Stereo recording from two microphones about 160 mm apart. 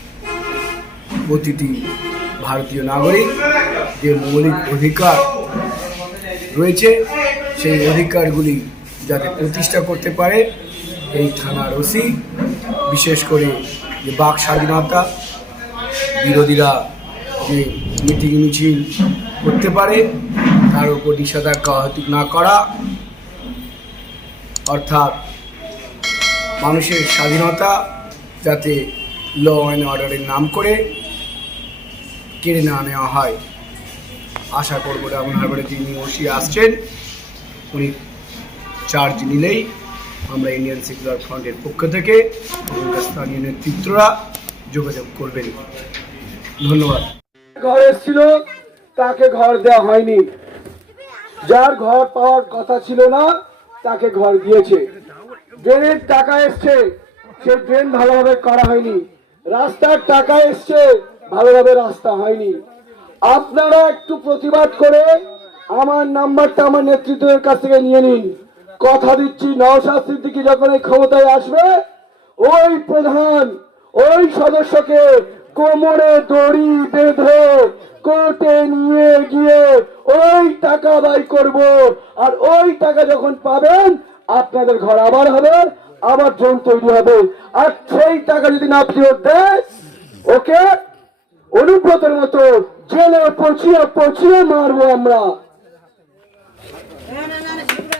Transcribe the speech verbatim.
প্রতিটি ভারতীয় নাগরিক যে মৌলিক অধিকার রয়েছে সেই অধিকারগুলি যাতে প্রতিষ্ঠা করতে পারে এই থানার ওসি, বিশেষ করে যে বাক স্বাধীনতা, বিরোধীরা যে মিটিং মিছিল করতে পারে তার উপর নিষেধাজ্ঞা না করা, অর্থাৎ মানুষের স্বাধীনতা যাতে ল অ্যান্ড অর্ডারের নাম করে কেড়ে না নেওয়া হয়। আশা করব রামনগরে যিনি ওসি আসছেন উনি চার্জ নিলেই আমরা ইন্ডিয়ান সেকুলার ফ্রন্টের পক্ষ থেকে স্থানীয় নেতৃত্বরা যোগাযোগ করবেন। ধন্যবাদ। ঘর এসেছিল তাকে ঘর দেওয়া হয়নি, যার ঘর পাওয়ার কথা ছিল না তাকে ঘর দিয়েছে। ড্রেনের টাকা এসছে, সে ড্রেন ভালোভাবে করা হয়নি। রাস্তার টাকা এসছে, ভালোভাবে রাস্তা হয়নি। আপনারা একটু প্রতিবাদ করে আমার নাম্বারটা আমার নেতৃত্বের কাছ থেকে নিয়ে নিন। কথা দিচ্ছি নওশাদ সিদ্দিকী যখন এই ক্ষমতায় আসবে ওই প্রধান ওই সদস্যকে কোমরে দড়ি বেঁধে কোর্টে নিয়ে গিয়ে ওই টাকা আদায় করব। আর ওই টাকা যখন পাবেন আপনাদের ঘর আবার হবে, আবার জোন তৈরি হবে। আর সেই টাকা যদি না ফেরত দেয় ওকে অনুব্রতের মতো জেলে পচিয়ে পচিয়ে মারবো আমরা।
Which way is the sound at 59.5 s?
50° right (ahead or behind).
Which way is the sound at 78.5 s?
30° right (ahead or behind).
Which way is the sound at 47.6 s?
5° right (ahead or behind).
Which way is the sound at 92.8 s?
30° right (ahead or behind).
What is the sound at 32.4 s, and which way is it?
A man's voice, 15° right (ahead or behind).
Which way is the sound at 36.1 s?
10° right (ahead or behind).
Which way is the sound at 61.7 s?
30° right (ahead or behind).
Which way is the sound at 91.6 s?
15° right (ahead or behind).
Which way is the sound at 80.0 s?
30° right (ahead or behind).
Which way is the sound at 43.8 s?
5° right (ahead or behind).